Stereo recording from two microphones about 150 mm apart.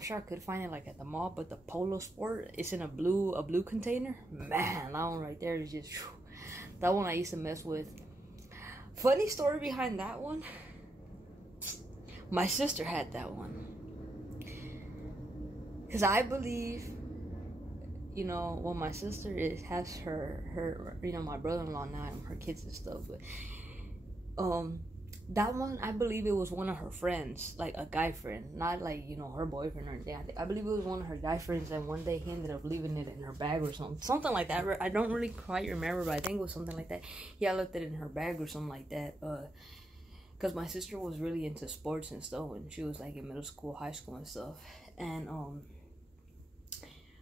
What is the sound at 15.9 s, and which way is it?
Speech, 20° right (ahead or behind).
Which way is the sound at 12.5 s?
5° right (ahead or behind).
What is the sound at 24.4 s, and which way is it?
A woman's voice, 20° right (ahead or behind).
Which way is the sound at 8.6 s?
20° right (ahead or behind).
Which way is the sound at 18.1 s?
20° right (ahead or behind).